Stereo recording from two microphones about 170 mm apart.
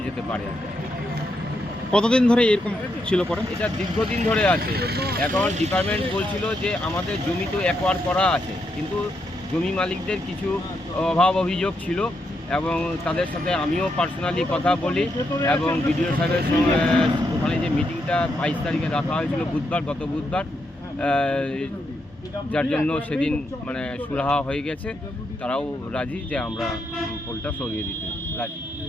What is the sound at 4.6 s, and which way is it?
Speech, 65° right (ahead or behind).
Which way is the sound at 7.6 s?
5° left (ahead or behind).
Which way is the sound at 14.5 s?
5° left (ahead or behind).